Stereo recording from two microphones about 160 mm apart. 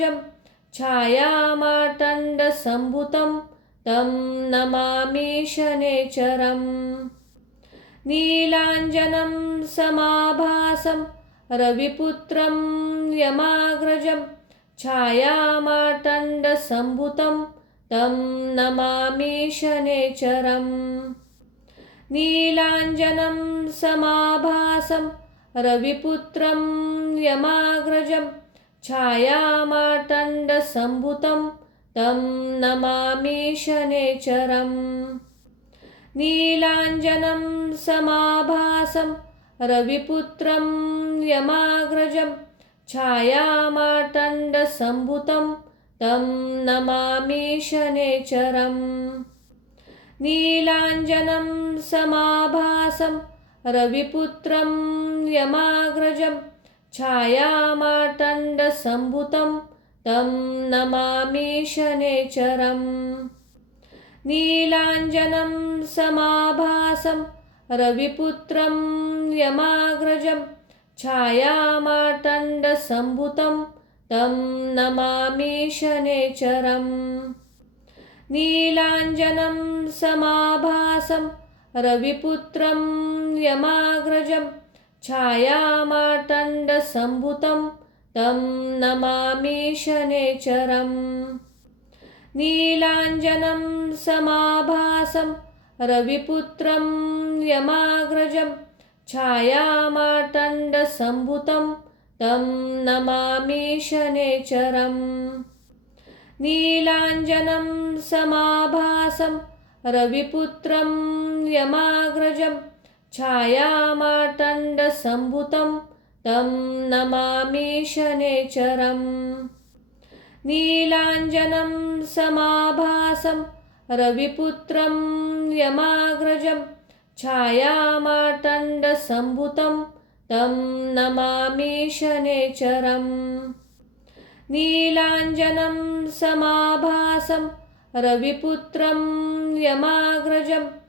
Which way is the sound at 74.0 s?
40° left (ahead or behind).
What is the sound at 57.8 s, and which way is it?
Mantra, 40° left (ahead or behind).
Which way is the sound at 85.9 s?
40° left (ahead or behind).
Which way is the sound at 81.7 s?
40° left (ahead or behind).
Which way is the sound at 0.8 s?
40° left (ahead or behind).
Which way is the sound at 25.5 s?
40° left (ahead or behind).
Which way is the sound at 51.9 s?
40° left (ahead or behind).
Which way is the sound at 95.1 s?
40° left (ahead or behind).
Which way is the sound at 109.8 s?
40° left (ahead or behind).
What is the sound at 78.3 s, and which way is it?
Mantra, 40° left (ahead or behind).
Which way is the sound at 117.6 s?
40° left (ahead or behind).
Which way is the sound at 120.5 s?
40° left (ahead or behind).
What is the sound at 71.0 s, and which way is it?
Mantra, 40° left (ahead or behind).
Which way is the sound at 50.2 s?
40° left (ahead or behind).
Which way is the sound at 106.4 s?
40° left (ahead or behind).